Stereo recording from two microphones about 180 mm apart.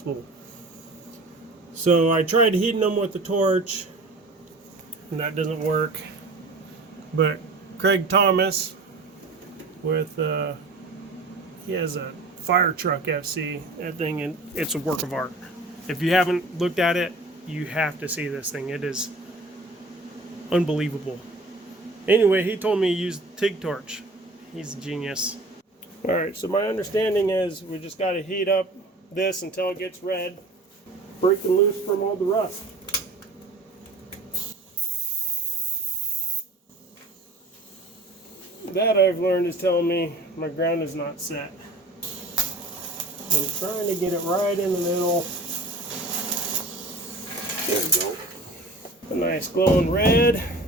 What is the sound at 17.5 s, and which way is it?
Speech, 5° right (ahead or behind).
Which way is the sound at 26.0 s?
45° left (ahead or behind).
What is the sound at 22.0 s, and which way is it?
Speech, 10° right (ahead or behind).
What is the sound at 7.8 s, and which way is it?
Speech, 70° right (ahead or behind).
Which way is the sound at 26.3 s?
25° left (ahead or behind).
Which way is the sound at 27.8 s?
40° left (ahead or behind).